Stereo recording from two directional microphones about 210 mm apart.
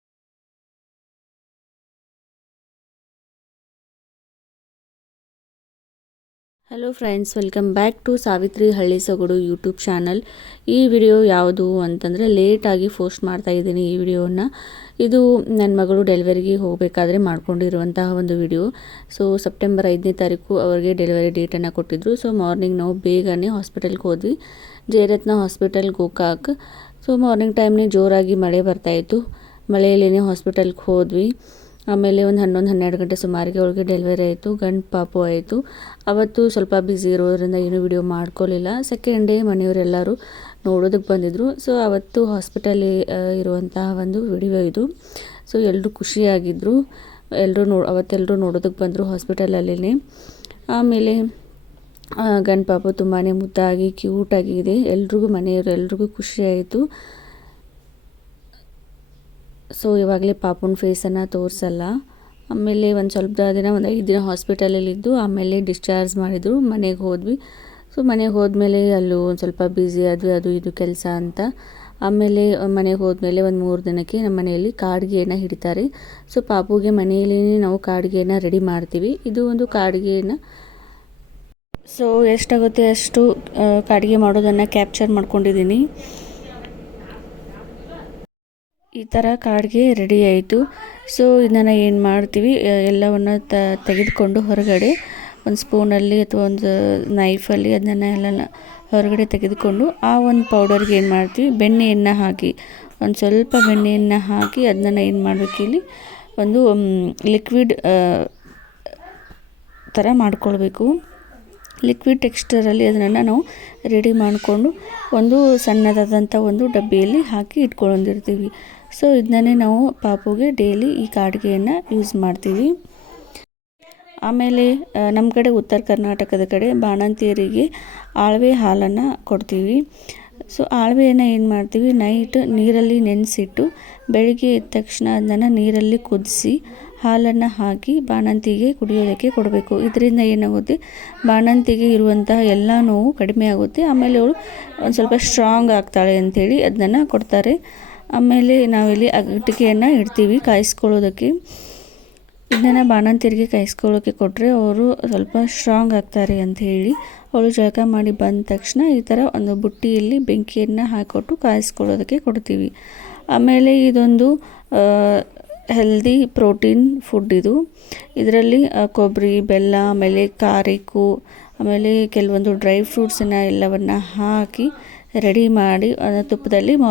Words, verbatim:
Hello friends, welcome back to Savitri ಹಳ್ಳಿ ಸೊಗಡು YouTube channel. ಈ ವಿಡಿಯೋ ಯಾವುದು ಅಂತಂದರೆ ಲೇಟಾಗಿ ಪೋಸ್ಟ್ ಮಾಡ್ತಾ ಇದ್ದೀನಿ ಈ ವಿಡಿಯೋನ. ಇದು ನನ್ನ ಮಗಳು ಡೆಲಿವರಿಗೆ ಹೋಗಬೇಕಾದ್ರೆ ಮಾಡ್ಕೊಂಡಿರುವಂತಹ ಒಂದು ವಿಡಿಯೋ. ಸೊ ಸೆಪ್ಟೆಂಬರ್ ಐದನೇ ತಾರೀಕು ಅವರಿಗೆ ಡೆಲಿವರಿ ಡೇಟನ್ನು ಕೊಟ್ಟಿದ್ದರು. ಸೊ ಮಾರ್ನಿಂಗ್ ನಾವು ಬೇಗನೆ ಹಾಸ್ಪಿಟಲ್ಗೆ ಹೋದ್ವಿ, Jayaratne hospital Gokak. So morning ಟೈಮ್ನೇ ಜೋರಾಗಿ ಮಳೆ ಬರ್ತಾಯಿತ್ತು. ಮಳೆಯಲ್ಲೇ ಹಾಸ್ಪಿಟಲ್ಗೆ ಹೋದ್ವಿ. ಆಮೇಲೆ ಒಂದು ಹನ್ನೊಂದು ಹನ್ನೆರಡು ಗಂಟೆ ಸುಮಾರಿಗೆ ಅವಳಿಗೆ ಡೆಲಿವರಿ ಆಯಿತು, ಗಂಡು ಪಾಪು ಆಯಿತು. ಅವತ್ತು ಸ್ವಲ್ಪ ಬ್ಯುಸಿ ಇರೋದ್ರಿಂದ ಏನೂ ವಿಡಿಯೋ ಮಾಡ್ಕೊಳ್ಳಿಲ್ಲ. ಸೆಕೆಂಡ್ ಡೇ ಮನೆಯವರೆಲ್ಲರೂ ನೋಡೋದಕ್ಕೆ ಬಂದಿದ್ದರು. ಸೊ ಅವತ್ತು ಹಾಸ್ಪಿಟಲ್ಲಿ ಇರುವಂತಹ ಒಂದು ವಿಡಿಯೋ ಇದು. ಸೊ ಎಲ್ಲರೂ ಖುಷಿಯಾಗಿದ್ದರು. ಎಲ್ಲರೂ ನೋ ಅವತ್ತೆಲ್ಲರೂ ನೋಡೋದಕ್ಕೆ ಬಂದರು ಹಾಸ್ಪಿಟಲಲ್ಲೇ. ಆಮೇಲೆ ಗಂಡು ಪಾಪು ತುಂಬಾ ಮುದ್ದಾಗಿ ಕ್ಯೂಟಾಗಿದೆ. ಎಲ್ರಿಗೂ ಮನೆಯವರು ಎಲ್ರಿಗೂ ಖುಷಿಯಾಯಿತು. ಸೊ ಇವಾಗಲೇ ಪಾಪುನ ಫೇಸನ್ನು ತೋರಿಸಲ್ಲ. ಆಮೇಲೆ ಒಂದು ಸ್ವಲ್ಪ ದಿನ ಒಂದು ಐದು ದಿನ ಹಾಸ್ಪಿಟಲಲ್ಲಿದ್ದು ಆಮೇಲೆ ಡಿಸ್ಚಾರ್ಜ್ ಮಾಡಿದರು. ಮನೆಗೆ ಹೋದ್ವಿ. ಸೊ ಮನೆಗೆ ಹೋದ್ಮೇಲೆ ಅಲ್ಲೂ ಒಂದು ಸ್ವಲ್ಪ ಬ್ಯುಸಿ ಆದ್ವಿ, ಅದು ಇದು ಕೆಲಸ ಅಂತ. ಆಮೇಲೆ ಮನೆಗೆ ಹೋದ್ಮೇಲೆ ಒಂದು ಮೂರು ದಿನಕ್ಕೆ ನಮ್ಮ ಮನೆಯಲ್ಲಿ ಕಾಡಿಗೆಯನ್ನು ಹಿಡಿತಾರೆ. ಸೊ ಪಾಪುಗೆ ಮನೆಯಲ್ಲಿ ನಾವು ಕಾಡಿಗೆಯನ್ನು ರೆಡಿ ಮಾಡ್ತೀವಿ. ಇದು ಒಂದು ಕಾಡಿಗೆಯನ್ನು ಸೊ ಎಷ್ಟಾಗುತ್ತೆ ಅಷ್ಟು ಕಾಡಿಗೆ ಮಾಡೋದನ್ನು ಕ್ಯಾಪ್ಚರ್ ಮಾಡ್ಕೊಂಡಿದ್ದೀನಿ. ಈ ಥರ ಕಾಡಿಗೆ ರೆಡಿ ಆಯಿತು. ಸೊ ಇದನ್ನು ಏನು ಮಾಡ್ತೀವಿ, ಎಲ್ಲವನ್ನು ತ ತೆಗೆದುಕೊಂಡು ಹೊರಗಡೆ ಒಂದು ಸ್ಪೂನಲ್ಲಿ ಅಥವಾ ಒಂದು ನೈಫಲ್ಲಿ ಅದನ್ನು ಎಲ್ಲ ಹೊರಗಡೆ ತೆಗೆದುಕೊಂಡು ಆ ಒಂದು ಪೌಡರ್ಗೆ ಏನು ಮಾಡ್ತೀವಿ, ಬೆಣ್ಣೆಯನ್ನು ಹಾಕಿ ಒಂದು ಸ್ವಲ್ಪ ಬೆಣ್ಣೆಯನ್ನು ಹಾಕಿ ಅದನ್ನು ಏನು ಮಾಡಬೇಕು, ಇಲ್ಲಿ ಒಂದು ಲಿಕ್ವಿಡ್ ಥರ ಮಾಡ್ಕೊಳ್ಬೇಕು. ಲಿಕ್ವಿಡ್ ಟೆಕ್ಸ್ಚರಲ್ಲಿ ಅದನ್ನು ನಾವು ರೆಡಿ ಮಾಡಿಕೊಂಡು ಒಂದು ಸಣ್ಣದಾದಂಥ ಒಂದು ಡಬ್ಬಿಯಲ್ಲಿ ಹಾಕಿ ಇಟ್ಕೊಂಡಿರ್ತೀವಿ. ಸೊ ಇದನ್ನೇ ನಾವು ಪಾಪುಗೆ ಡೈಲಿ ಈ ಕಾಡಿಗೆಯನ್ನು ಯೂಸ್ ಮಾಡ್ತೀವಿ. ಆಮೇಲೆ ನಮ್ಮ ಕಡೆ ಉತ್ತರ ಕರ್ನಾಟಕದ ಕಡೆ ಬಾಣಂತಿಯರಿಗೆ ಆಳ್ವೆ ಹಾಲನ್ನು ಕೊಡ್ತೀವಿ. ಸೊ ಆಳ್ವೆಯನ್ನು ಏನು ಮಾಡ್ತೀವಿ, ನೈಟ್ ನೀರಲ್ಲಿ ನೆನೆಸಿಟ್ಟು ಬೆಳಗ್ಗೆ ಎದ್ದ ತಕ್ಷಣ ಅದನ್ನು ನೀರಲ್ಲಿ ಕುದಿಸಿ ಹಾಲನ್ನು ಹಾಕಿ ಬಾಣಂತಿಗೆ ಕುಡಿಯೋದಕ್ಕೆ ಕೊಡಬೇಕು. ಇದರಿಂದ ಏನಾಗುತ್ತೆ, ಬಾಣಂತಿಗೆ ಇರುವಂತಹ ಎಲ್ಲ ನೋವು ಕಡಿಮೆ ಆಗುತ್ತೆ. ಆಮೇಲೆ ಅವಳು ಒಂದು ಸ್ವಲ್ಪ ಸ್ಟ್ರಾಂಗ್ ಆಗ್ತಾಳೆ ಅಂಥೇಳಿ ಅದನ್ನು ಕೊಡ್ತಾರೆ. ಆಮೇಲೆ ನಾವಿಲ್ಲಿ ಅಗಟಿಕೆಯನ್ನು ಇಡ್ತೀವಿ ಕಾಯಿಸ್ಕೊಳ್ಳೋದಕ್ಕೆ. ಇದನ್ನು ಬಾಣಂತಿಯರಿಗೆ ಕಾಯಿಸ್ಕೊಳ್ಳೋಕ್ಕೆ ಕೊಟ್ಟರೆ ಅವರು ಸ್ವಲ್ಪ ಸ್ಟ್ರಾಂಗ್ ಆಗ್ತಾರೆ ಅಂಥೇಳಿ ಅವಳು ಜಳಕ ಮಾಡಿ ಬಂದ ತಕ್ಷಣ ಈ ಥರ ಒಂದು ಬುಟ್ಟಿಯಲ್ಲಿ ಬೆಂಕಿಯನ್ನು ಹಾಕಿಕೊಟ್ಟು ಕಾಯಿಸ್ಕೊಳ್ಳೋದಕ್ಕೆ ಕೊಡ್ತೀವಿ. ಆಮೇಲೆ ಇದೊಂದು ಹೆಲ್ದಿ ಪ್ರೋಟೀನ್ ಫುಡ್ ಇದು. ಇದರಲ್ಲಿ ಕೊಬ್ಬರಿ, ಬೆಲ್ಲ, ಆಮೇಲೆ ಕಾರಿಕು, ಆಮೇಲೆ ಕೆಲವೊಂದು ಡ್ರೈ ಫ್ರೂಟ್ಸನ್ನು ಎಲ್ಲವನ್ನು ಹಾಕಿ ರೆಡಿ ಮಾಡಿ ತುಪ್ಪದಲ್ಲಿ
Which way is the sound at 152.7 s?
35° left (ahead or behind).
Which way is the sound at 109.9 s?
35° left (ahead or behind).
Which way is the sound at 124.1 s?
40° left (ahead or behind).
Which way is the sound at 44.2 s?
25° left (ahead or behind).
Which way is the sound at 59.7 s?
25° left (ahead or behind).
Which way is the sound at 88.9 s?
40° left (ahead or behind).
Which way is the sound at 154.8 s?
35° left (ahead or behind).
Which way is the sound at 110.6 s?
35° left (ahead or behind).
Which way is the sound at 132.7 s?
35° left (ahead or behind).